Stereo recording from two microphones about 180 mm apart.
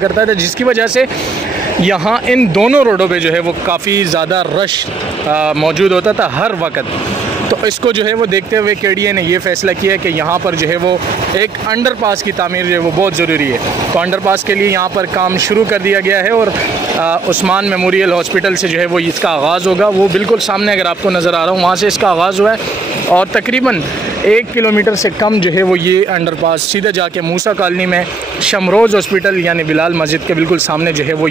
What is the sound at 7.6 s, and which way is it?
Speech, 25° right (ahead or behind).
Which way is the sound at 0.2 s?
15° right (ahead or behind).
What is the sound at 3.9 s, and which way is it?
A man's voice, 20° right (ahead or behind).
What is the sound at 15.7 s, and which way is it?
Speech, 10° right (ahead or behind).